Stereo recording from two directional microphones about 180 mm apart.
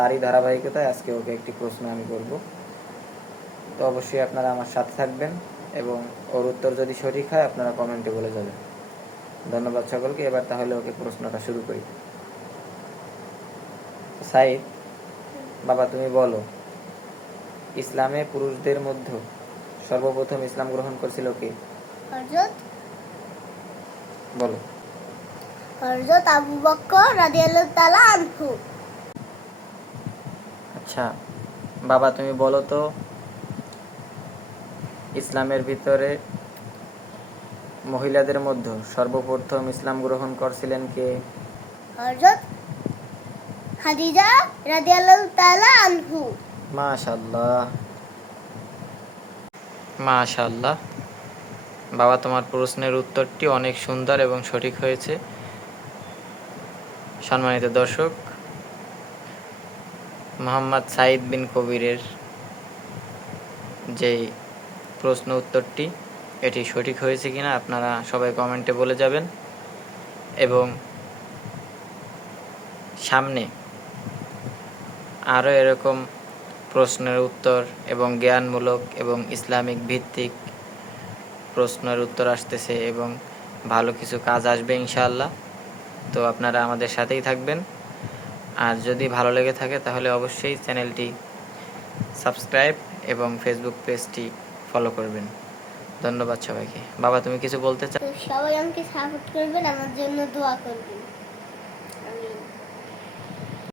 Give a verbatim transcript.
তারই ধারাবাহিকতায় আজকে ওকে একটি প্রশ্ন আমি করব। তো অবশ্যই আপনারা আমার সাথে থাকবেন এবং ওর উত্তর যদি সঠিক হয় আপনারা কমেন্টে বলে যাবেন। ধন্যবাদ সকলকে। এবার তাহলে ওকে প্রশ্নটা শুরু করি। সাইদ বাবা, তুমি বলো, ইসলামে পুরুষদের মধ্যে সর্বপ্রথম ইসলাম গ্রহণ করেছিল কে? হযরত বলো। হযরত আবু বকর রাদিয়াল্লাহু তাআলা আনহু। আচ্ছা বাবা, তুমি বলো তো, ইসলামের ভিতরে মহিলাদের মধ্যে সর্বপ্রথম ইসলাম গ্রহণ করেছিলেন কে? হযরত খাদিজা রাদিয়াল্লাহু তাআলা আনহু। মাশাআল্লাহ মাশাআল্লাহ। বাবা, তোমার প্রশ্নের উত্তরটি অনেক সুন্দর এবং সঠিক হয়েছে। সম্মানিত দর্শক, মোহাম্মদ সাইদ বিন কবিরের যে প্রশ্ন উত্তরটি এটি সঠিক হয়েছে কিনা আপনারা সবাই কমেন্টে বলে যাবেন। এবং সামনে আরও এরকম প্রশ্নের উত্তর এবং জ্ঞানমূলক এবং ইসলামিক ভিত্তিক প্রশ্নের উত্তর আসতেছে এবং ভালো কিছু কাজ আসবে ইনশাআল্লাহ। তো আপনারা আমাদের সাথেই থাকবেন। আর যদি ভালো লেগে থাকে তাহলে অবশ্যই চ্যানেলটি সাবস্ক্রাইব এবং ফেসবুক পেজটি ফলো করবেন। ধন্যবাদ সবাইকে। বাবা, তুমি কিছু বলতে চাও? সবাই আমাকে সাপোর্ট করবেন, আমার জন্য দোয়া করবেন।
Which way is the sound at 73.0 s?
Centre (ahead or behind).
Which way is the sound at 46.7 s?
15° right (ahead or behind).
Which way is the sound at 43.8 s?
10° left (ahead or behind).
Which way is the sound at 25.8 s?
10° left (ahead or behind).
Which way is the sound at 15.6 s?
15° right (ahead or behind).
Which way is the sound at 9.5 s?
15° right (ahead or behind).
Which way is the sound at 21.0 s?
15° right (ahead or behind).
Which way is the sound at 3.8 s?
10° right (ahead or behind).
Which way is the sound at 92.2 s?
Centre (ahead or behind).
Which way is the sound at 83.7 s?
Centre (ahead or behind).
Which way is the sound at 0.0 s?
15° right (ahead or behind).